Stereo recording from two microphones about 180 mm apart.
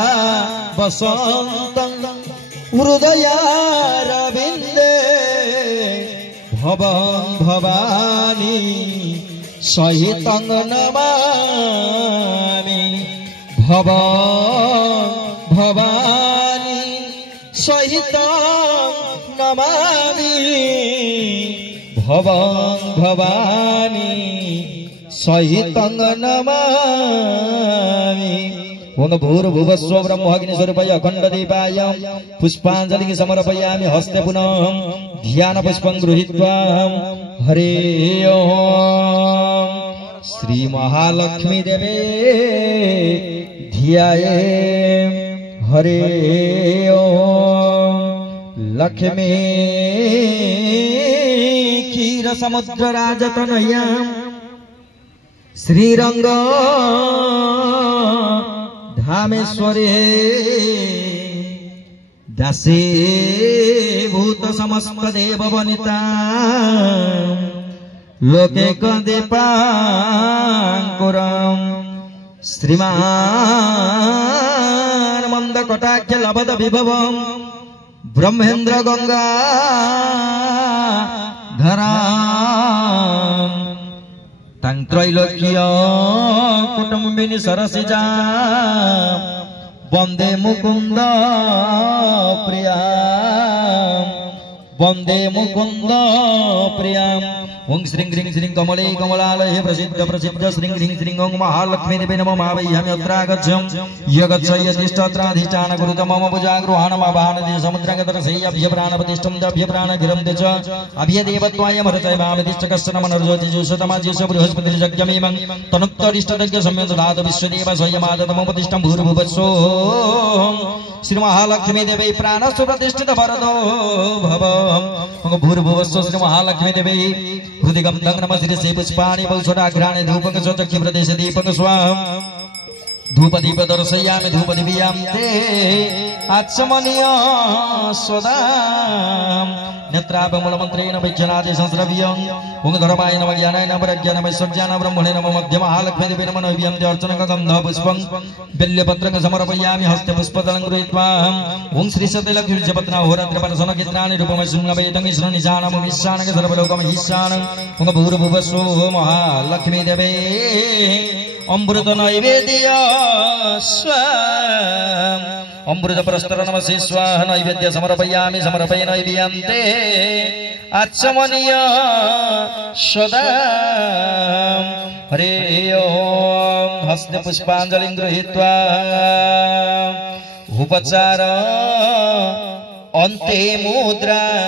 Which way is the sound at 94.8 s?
25° left (ahead or behind).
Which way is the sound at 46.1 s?
20° left (ahead or behind).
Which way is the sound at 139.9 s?
20° left (ahead or behind).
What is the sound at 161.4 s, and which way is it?
A man's voice, 25° left (ahead or behind).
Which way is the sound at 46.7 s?
20° left (ahead or behind).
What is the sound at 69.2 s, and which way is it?
Mantra, 15° left (ahead or behind).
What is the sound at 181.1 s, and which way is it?
A man's voice, 20° left (ahead or behind).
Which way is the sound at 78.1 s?
15° left (ahead or behind).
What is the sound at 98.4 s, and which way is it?
A man's voice, 25° left (ahead or behind).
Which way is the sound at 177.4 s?
20° left (ahead or behind).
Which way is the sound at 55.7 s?
20° left (ahead or behind).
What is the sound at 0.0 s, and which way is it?
Music, 15° left (ahead or behind).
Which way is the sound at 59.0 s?
30° left (ahead or behind).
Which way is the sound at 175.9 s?
20° left (ahead or behind).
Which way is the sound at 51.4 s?
20° left (ahead or behind).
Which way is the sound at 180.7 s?
45° left (ahead or behind).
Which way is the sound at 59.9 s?
20° left (ahead or behind).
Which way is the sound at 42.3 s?
40° left (ahead or behind).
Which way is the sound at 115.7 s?
25° left (ahead or behind).